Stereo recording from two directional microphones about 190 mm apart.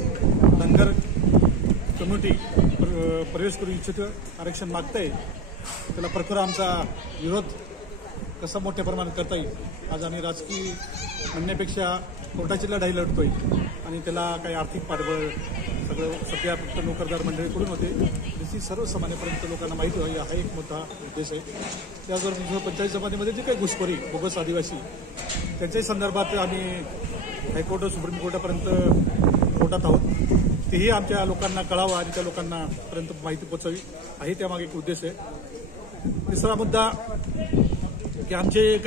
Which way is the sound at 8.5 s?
25° right (ahead or behind).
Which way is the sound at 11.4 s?
20° right (ahead or behind).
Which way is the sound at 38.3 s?
10° right (ahead or behind).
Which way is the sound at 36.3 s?
10° right (ahead or behind).